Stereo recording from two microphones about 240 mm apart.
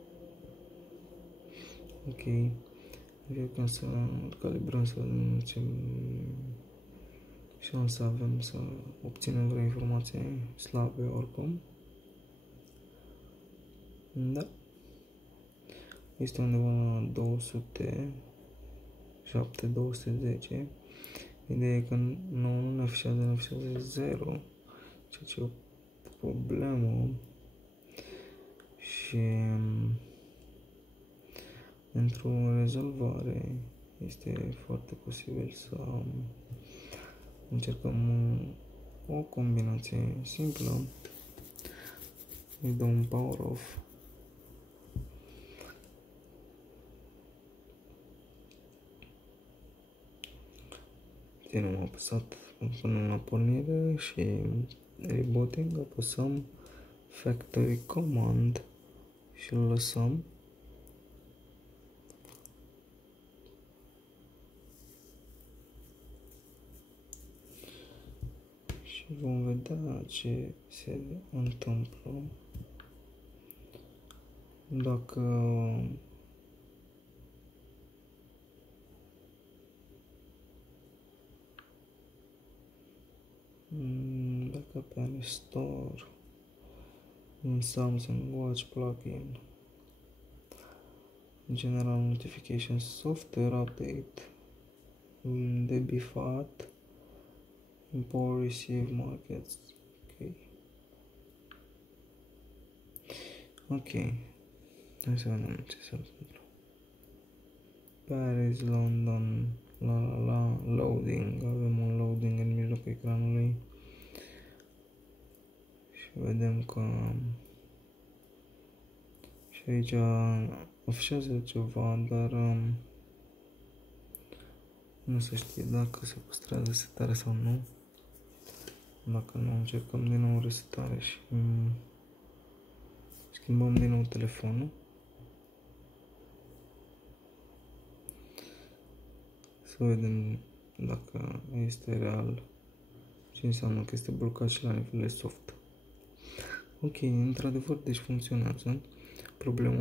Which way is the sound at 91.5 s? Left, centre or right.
Centre.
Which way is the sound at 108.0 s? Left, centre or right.
Centre.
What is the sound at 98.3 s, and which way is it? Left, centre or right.
Speech, centre.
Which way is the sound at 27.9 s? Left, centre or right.
Centre.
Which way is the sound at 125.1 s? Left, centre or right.
Centre.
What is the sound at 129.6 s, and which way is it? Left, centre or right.
Speech, centre.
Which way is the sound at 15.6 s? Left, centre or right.
Centre.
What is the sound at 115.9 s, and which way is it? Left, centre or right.
Speech, centre.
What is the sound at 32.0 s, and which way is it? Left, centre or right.
Speech, centre.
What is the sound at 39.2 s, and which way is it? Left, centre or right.
Speech, centre.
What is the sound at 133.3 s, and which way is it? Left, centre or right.
Speech, centre.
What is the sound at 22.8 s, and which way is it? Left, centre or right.
Speech, centre.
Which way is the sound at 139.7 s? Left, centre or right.
Centre.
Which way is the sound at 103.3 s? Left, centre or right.
Centre.